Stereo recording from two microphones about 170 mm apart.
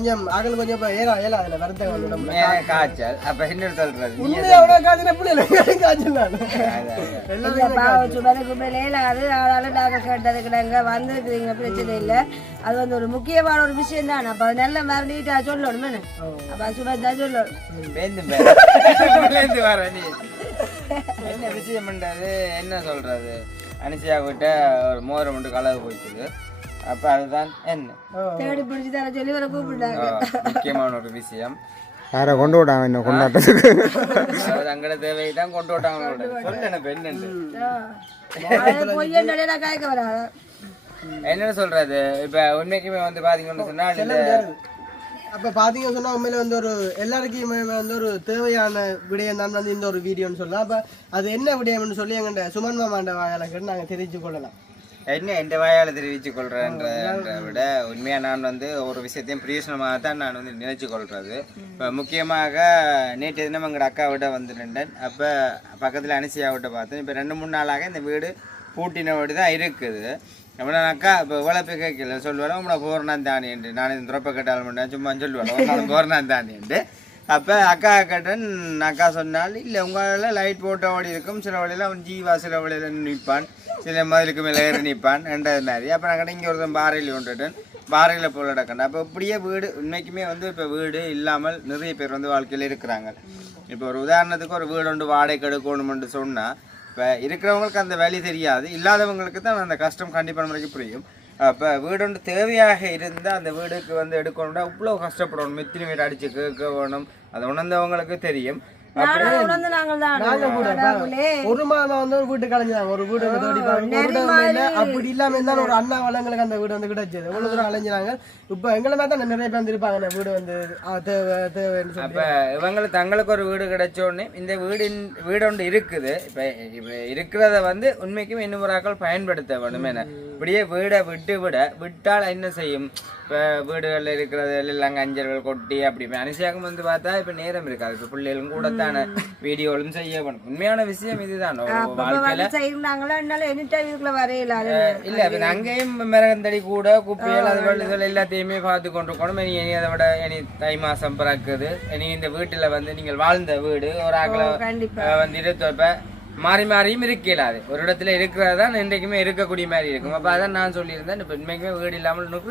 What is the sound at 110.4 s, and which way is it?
Speech, 5° right (ahead or behind).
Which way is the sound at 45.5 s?
25° left (ahead or behind).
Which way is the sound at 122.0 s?
10° right (ahead or behind).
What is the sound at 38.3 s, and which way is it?
Speech, 5° right (ahead or behind).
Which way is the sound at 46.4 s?
15° left (ahead or behind).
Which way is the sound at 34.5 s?
5° right (ahead or behind).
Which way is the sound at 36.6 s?
5° right (ahead or behind).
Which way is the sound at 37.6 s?
10° left (ahead or behind).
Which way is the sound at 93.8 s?
Centre (ahead or behind).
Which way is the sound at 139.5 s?
5° right (ahead or behind).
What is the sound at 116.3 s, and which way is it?
Speech, 15° left (ahead or behind).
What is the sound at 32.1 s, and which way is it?
A man's voice, 15° left (ahead or behind).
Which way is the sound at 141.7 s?
5° left (ahead or behind).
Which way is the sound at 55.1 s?
5° right (ahead or behind).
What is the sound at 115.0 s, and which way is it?
Speech, 15° left (ahead or behind).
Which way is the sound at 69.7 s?
5° right (ahead or behind).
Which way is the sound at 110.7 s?
15° left (ahead or behind).